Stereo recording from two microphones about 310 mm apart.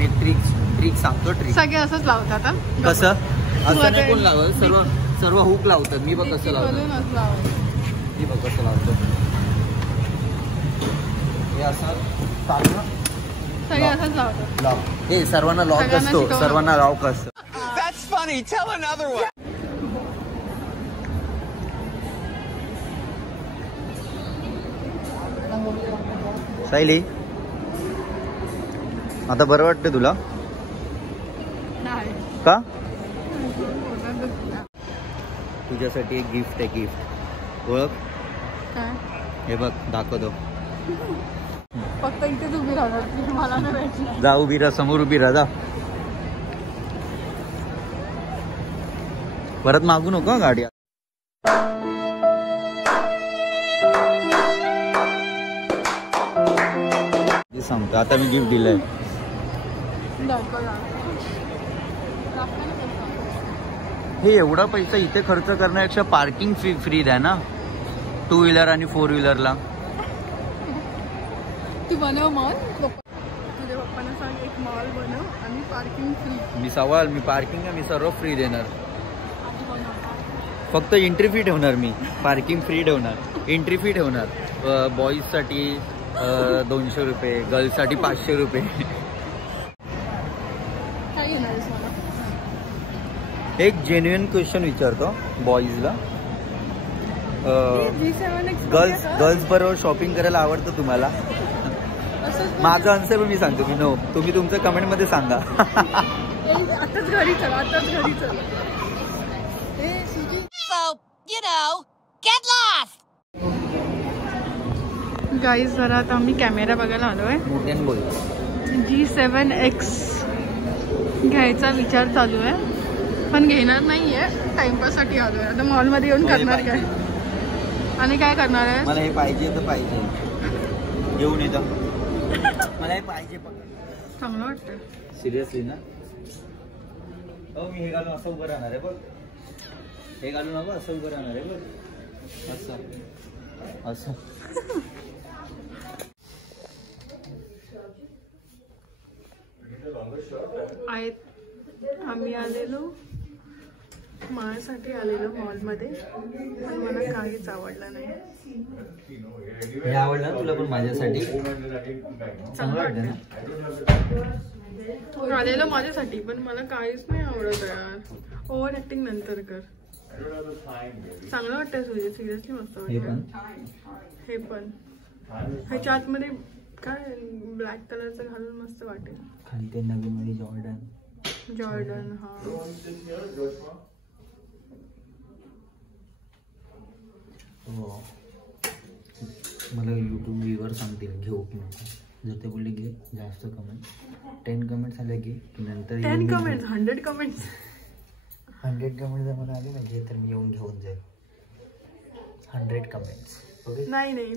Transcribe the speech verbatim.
Trick trick सांगतो. Trick सगळे असंच लावतात. कसं असं नाही कोण लावत, सर्व सर्व हुक लावतात. मी बघ कसं लावतो, मी बघ कसं लावतो. हे असं चालू सगळे असंच लावतात. लॉक हे सर्वांना लॉक असतो, सर्वांना लॉक असतो. That's funny. Tell another one. Sayali आता बरं वाटते तुला? नाही का? तुझ्यासाठी एक गिफ्ट आहे. गिफ्ट ओळख काय? हे बघ दाखवतो. फक्त इथेच उभी राहणार, मला नाही भेटणार. जा उभी राहा, समोर उभी राहा. जा परत मागू नको गाडी. सांगतो आता मी गिफ्ट दिलंय. हे एवढा पैसा इथे खर्च करण्यापेक्षा पार्किंग फी फ्री द्या ना, टू व्हीलर आणि फोर व्हीलरला. तू बनव मॉल, तुझ्या पप्पांना सांग एक मॉल बनव आणि पार्किंग फ्री. मी सवाल मी पार्किंग मी सर्व फ्री देणार, फक्त एंट्री फी ठेवणार. मी पार्किंग फ्री ठेवणार, एंट्री फी ठेवणार. बॉईजसाठी दोनशे रुपये, गर्ल्ससाठी पाचशे रुपये. एक जेन्युइन क्वेश्चन विचारतो बॉईजला. गर्ल्स गर्ल्स बरोबर शॉपिंग करायला आवडतं तुम्हाला? माझं आन्सर पण मी सांगतो मी नो. तुम्ही तुमचं कमेंट मध्ये सांगा. आताच घरी चला, आताच घरी चला. So, you know, get lost. Guys जरा आता आम्ही कॅमेरा बघायला आलोय. जी सेवन एक्स घ्यायचा विचार चालू आहे, पण घेणार नाहीये, टाइमपाससाठी आलोय. आता मॉलमध्ये येऊन करणार काय आणि काय करणार आहे? मला हे पाहिजे तर पाहिजे, घेऊन येतो. मला हे पाहिजे, चांगलं वाटतं. सिरियसली ना? हो मी हे घालून असं उभं राहणार आहे बघ. हे घालून नको, असं उभं राहणार आहे बघ. असं असं आहेत. आम्ही आलेलो माझ्यासाठी आलेलो मॉलमध्ये, पण मला काहीच आवडलं नाही. हे आवडलं तुला पण? माझ्यासाठी चांगलं वाटतं ना? आलेलो माझ्यासाठी, पण मला काहीच नाही आवडत यार. ओव्हर ऍक्टिंग नंतर कर. चांगलं वाटतंय सूर्य, सिरियसली मस्त वाटतं. हे पण ह्याच्या आतमध्ये काय ब्लॅक कलरचं घालून मस्त वाटेल. खाली ते नवीन मध्ये जॉर्डन जॉर्डन हा हो. मला यूट्यूब व्ह्यूवर सांगतील घेऊ की नको. जर ते बोलले घे, जास्त कमेंट टेन कमेंट्स आले की नंतर ten comments hundred comments hundred comment जर मला आले ना घे, तर मी येऊन घेऊन जाईल. हंड्रेड कमेंट्स नाही नाही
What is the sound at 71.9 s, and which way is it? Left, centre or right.
Speech, centre.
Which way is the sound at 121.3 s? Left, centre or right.
Centre.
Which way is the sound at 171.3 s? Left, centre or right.
Centre.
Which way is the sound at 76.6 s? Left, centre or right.
Centre.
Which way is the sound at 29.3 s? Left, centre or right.
Centre.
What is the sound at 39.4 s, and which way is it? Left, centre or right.
A man's voice, centre.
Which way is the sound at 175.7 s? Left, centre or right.
Centre.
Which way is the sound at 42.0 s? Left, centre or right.
Centre.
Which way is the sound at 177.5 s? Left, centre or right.
Centre.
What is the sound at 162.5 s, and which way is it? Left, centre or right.
Speech, centre.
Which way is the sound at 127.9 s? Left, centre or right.
Centre.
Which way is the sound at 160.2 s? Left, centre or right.
Centre.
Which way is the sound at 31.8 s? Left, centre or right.
Centre.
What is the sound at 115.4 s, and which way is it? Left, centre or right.
A woman's voice, centre.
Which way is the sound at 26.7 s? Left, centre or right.
Centre.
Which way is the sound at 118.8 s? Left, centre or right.
Centre.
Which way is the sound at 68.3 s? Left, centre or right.
Centre.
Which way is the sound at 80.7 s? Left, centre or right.
Centre.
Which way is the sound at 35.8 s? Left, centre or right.
Centre.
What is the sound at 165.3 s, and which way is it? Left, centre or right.
A woman's voice, centre.